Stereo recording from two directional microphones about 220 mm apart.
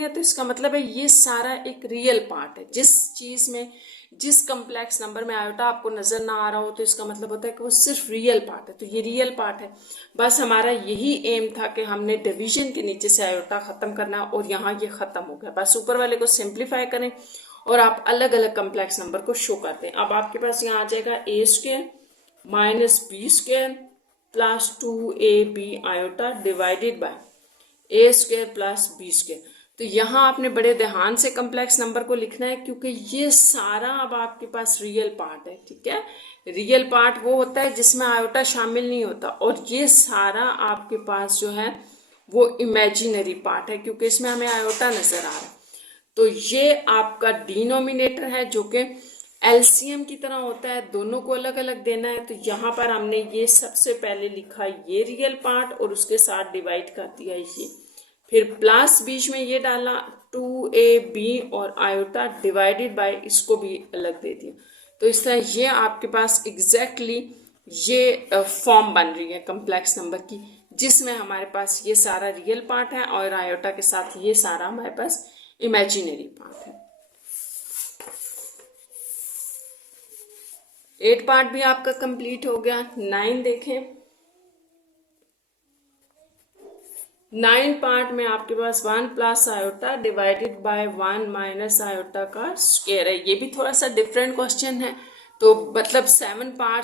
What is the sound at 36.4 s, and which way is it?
A woman's voice, 20° left (ahead or behind).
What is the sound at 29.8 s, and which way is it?
A woman's voice, 20° left (ahead or behind).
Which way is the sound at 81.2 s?
20° left (ahead or behind).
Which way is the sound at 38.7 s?
20° left (ahead or behind).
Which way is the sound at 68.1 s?
20° left (ahead or behind).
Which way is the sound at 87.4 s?
30° left (ahead or behind).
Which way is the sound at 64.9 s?
20° left (ahead or behind).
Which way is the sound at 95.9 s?
25° left (ahead or behind).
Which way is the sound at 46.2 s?
25° left (ahead or behind).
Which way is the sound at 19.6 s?
25° left (ahead or behind).